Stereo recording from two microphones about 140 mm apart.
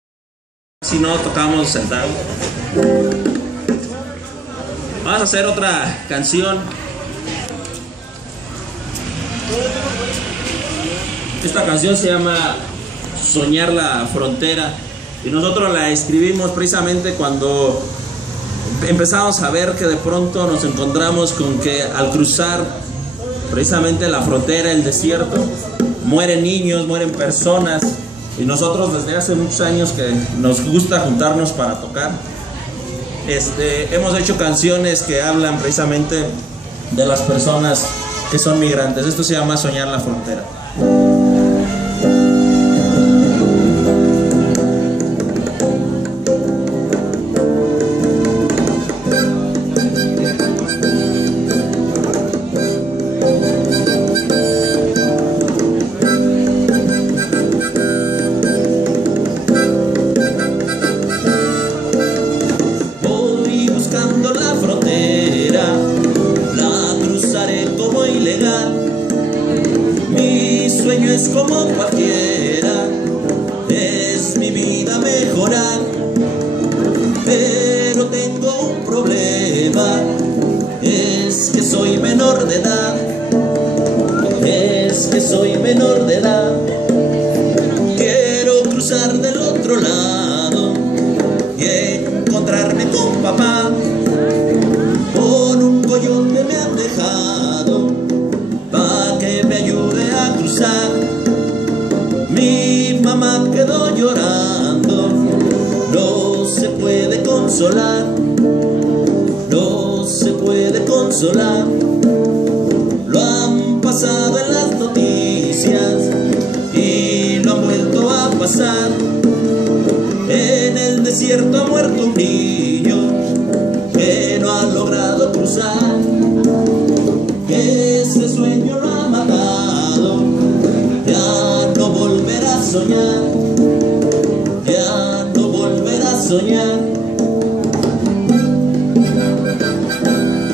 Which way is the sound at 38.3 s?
15° right (ahead or behind).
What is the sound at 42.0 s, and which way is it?
Music, 15° right (ahead or behind).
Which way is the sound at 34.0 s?
10° right (ahead or behind).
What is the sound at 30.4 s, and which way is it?
A man's voice, 10° right (ahead or behind).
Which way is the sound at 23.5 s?
15° right (ahead or behind).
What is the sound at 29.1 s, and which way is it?
Speech, 40° right (ahead or behind).